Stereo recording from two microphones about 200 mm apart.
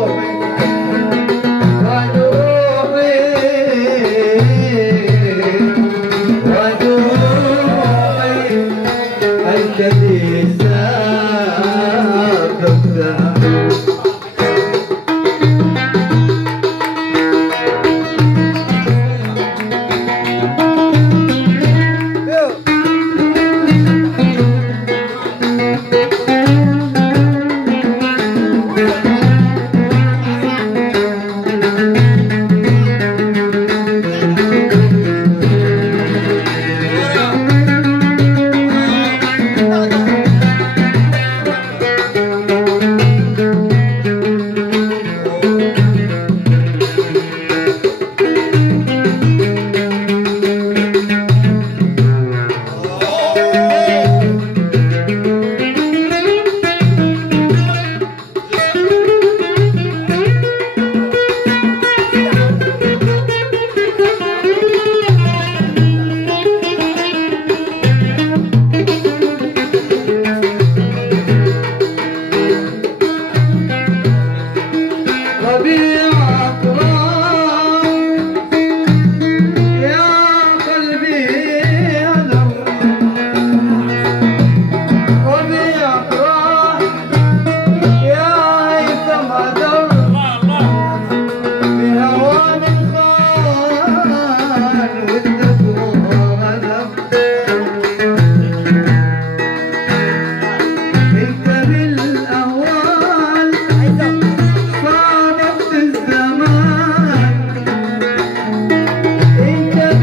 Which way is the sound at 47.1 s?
45° right (ahead or behind).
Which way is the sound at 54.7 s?
45° right (ahead or behind).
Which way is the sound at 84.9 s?
20° right (ahead or behind).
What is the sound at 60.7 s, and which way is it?
Music, 45° right (ahead or behind).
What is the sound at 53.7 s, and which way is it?
Music, centre (ahead or behind).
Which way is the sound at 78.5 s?
55° right (ahead or behind).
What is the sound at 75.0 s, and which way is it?
Music, 45° right (ahead or behind).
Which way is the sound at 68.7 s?
40° right (ahead or behind).